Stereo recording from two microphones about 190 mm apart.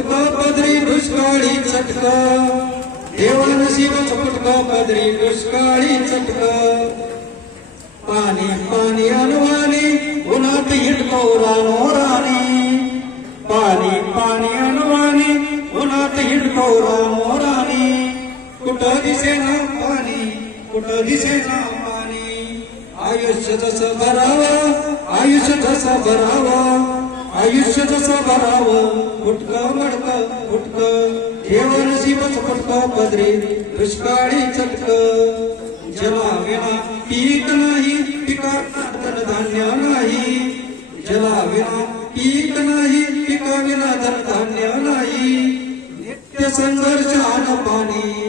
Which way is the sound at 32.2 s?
60° left (ahead or behind).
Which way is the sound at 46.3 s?
65° left (ahead or behind).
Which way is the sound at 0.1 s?
60° left (ahead or behind).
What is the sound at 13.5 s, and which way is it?
Chant, centre (ahead or behind).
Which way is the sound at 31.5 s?
60° left (ahead or behind).